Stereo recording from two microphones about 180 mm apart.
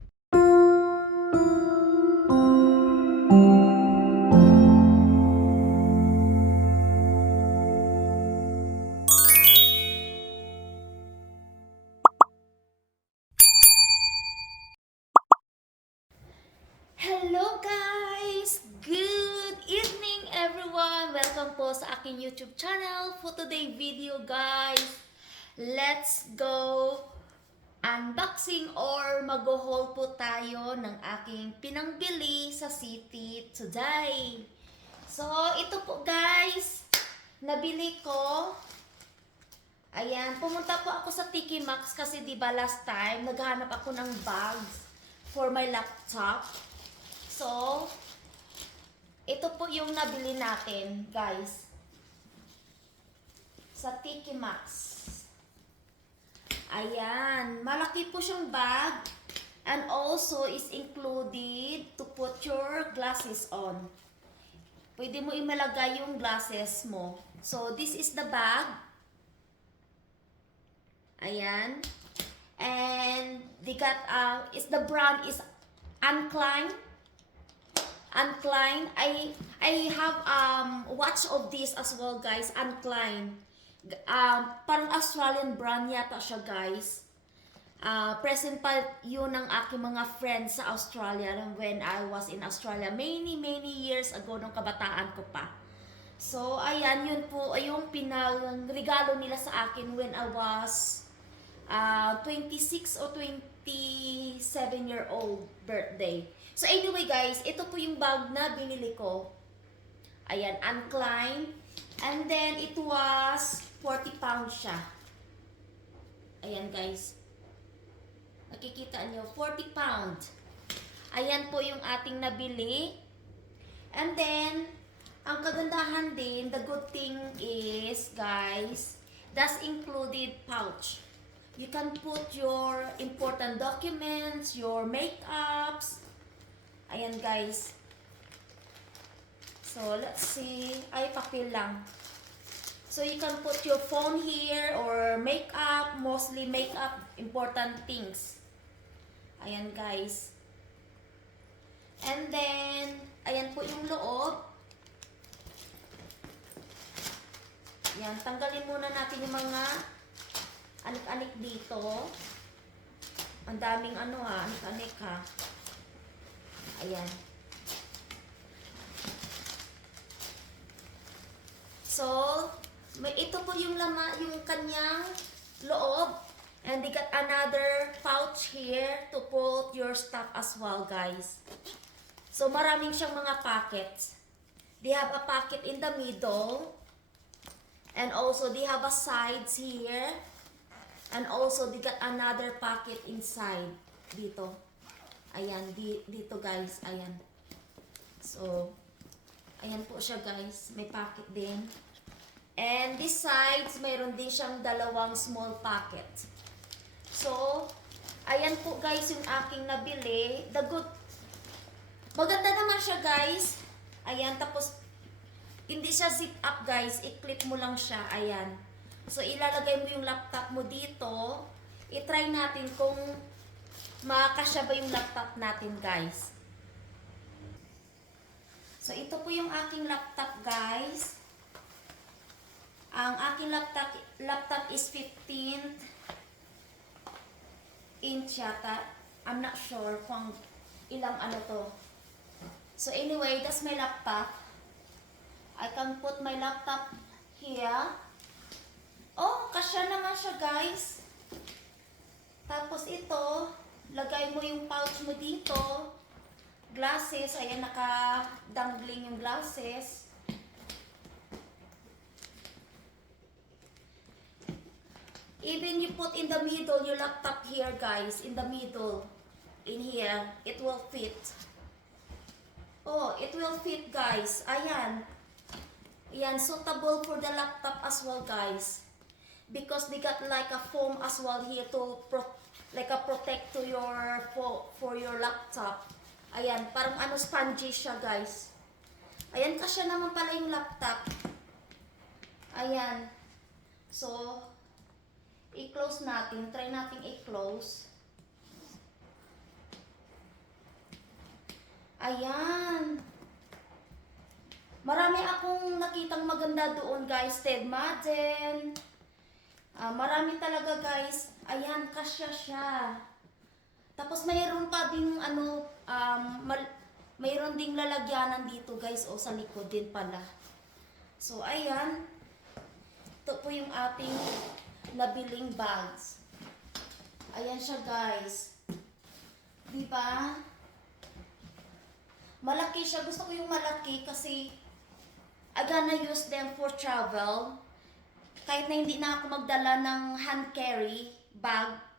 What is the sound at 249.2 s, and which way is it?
A woman's voice, 10° right (ahead or behind).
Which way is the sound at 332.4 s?
10° right (ahead or behind).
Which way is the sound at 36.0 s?
10° right (ahead or behind).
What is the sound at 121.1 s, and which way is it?
Speech, 10° right (ahead or behind).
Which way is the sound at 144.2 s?
10° right (ahead or behind).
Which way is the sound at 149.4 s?
15° right (ahead or behind).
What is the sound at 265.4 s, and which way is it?
A woman's voice, 10° right (ahead or behind).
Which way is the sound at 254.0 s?
10° right (ahead or behind).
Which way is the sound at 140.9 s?
10° right (ahead or behind).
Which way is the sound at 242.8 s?
15° right (ahead or behind).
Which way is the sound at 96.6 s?
10° right (ahead or behind).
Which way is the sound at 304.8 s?
10° right (ahead or behind).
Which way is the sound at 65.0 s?
5° right (ahead or behind).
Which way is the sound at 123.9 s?
15° right (ahead or behind).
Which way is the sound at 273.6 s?
15° right (ahead or behind).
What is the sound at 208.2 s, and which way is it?
A woman's voice, 10° right (ahead or behind).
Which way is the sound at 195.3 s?
15° right (ahead or behind).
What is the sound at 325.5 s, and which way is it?
A woman's voice, 10° right (ahead or behind).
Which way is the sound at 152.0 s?
10° right (ahead or behind).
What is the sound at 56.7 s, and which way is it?
A woman's voice, 10° right (ahead or behind).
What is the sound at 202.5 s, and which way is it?
A woman's voice, 10° right (ahead or behind).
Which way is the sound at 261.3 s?
15° left (ahead or behind).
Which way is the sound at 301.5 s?
15° left (ahead or behind).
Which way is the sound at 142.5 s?
15° left (ahead or behind).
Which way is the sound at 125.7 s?
15° right (ahead or behind).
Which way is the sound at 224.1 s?
10° right (ahead or behind).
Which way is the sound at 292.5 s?
10° right (ahead or behind).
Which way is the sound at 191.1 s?
15° right (ahead or behind).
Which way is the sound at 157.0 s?
Centre (ahead or behind).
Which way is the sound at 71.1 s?
15° right (ahead or behind).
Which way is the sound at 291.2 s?
10° left (ahead or behind).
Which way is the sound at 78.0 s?
10° right (ahead or behind).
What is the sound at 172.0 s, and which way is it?
A woman's voice, 10° right (ahead or behind).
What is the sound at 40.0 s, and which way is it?
A woman's voice, 10° right (ahead or behind).